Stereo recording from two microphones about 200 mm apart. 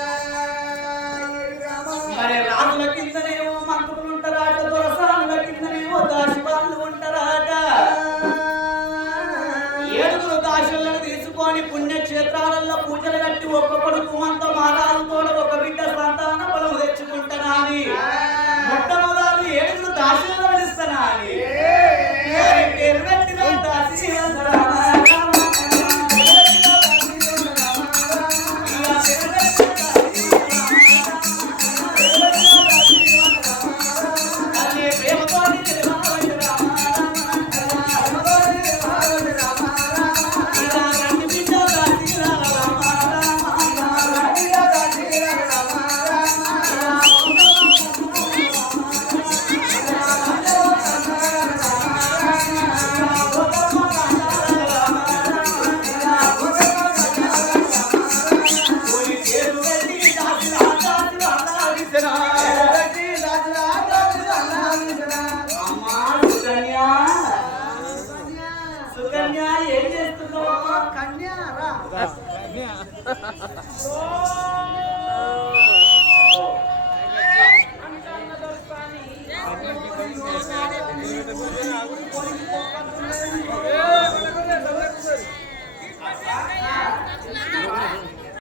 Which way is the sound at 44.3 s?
Centre (ahead or behind).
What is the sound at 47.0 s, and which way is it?
Music, 25° left (ahead or behind).